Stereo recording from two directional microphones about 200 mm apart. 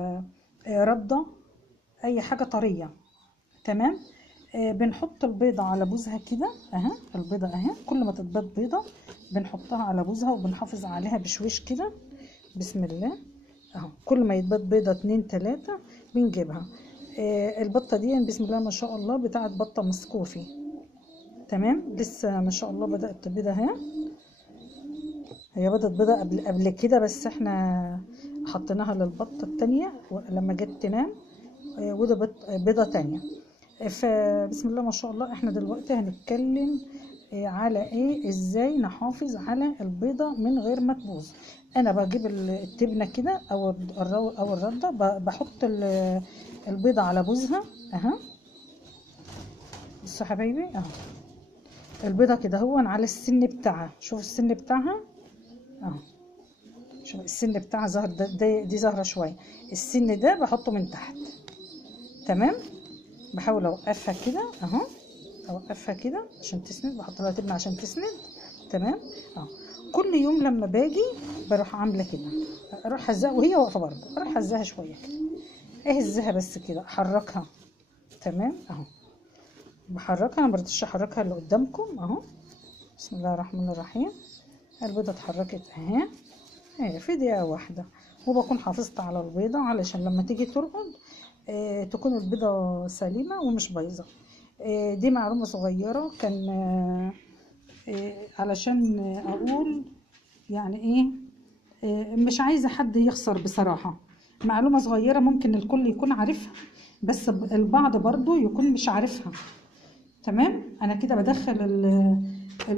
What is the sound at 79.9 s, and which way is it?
Speech, 15° left (ahead or behind).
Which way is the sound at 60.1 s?
10° left (ahead or behind).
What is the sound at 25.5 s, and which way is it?
Speech, 15° left (ahead or behind).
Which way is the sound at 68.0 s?
10° left (ahead or behind).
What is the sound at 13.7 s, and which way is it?
A woman's voice, 10° left (ahead or behind).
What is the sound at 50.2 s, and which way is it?
A woman's voice, 10° left (ahead or behind).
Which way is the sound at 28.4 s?
25° left (ahead or behind).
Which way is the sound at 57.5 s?
10° left (ahead or behind).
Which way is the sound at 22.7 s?
15° left (ahead or behind).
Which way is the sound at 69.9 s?
15° left (ahead or behind).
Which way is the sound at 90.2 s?
20° left (ahead or behind).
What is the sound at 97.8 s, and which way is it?
Speech, 25° left (ahead or behind).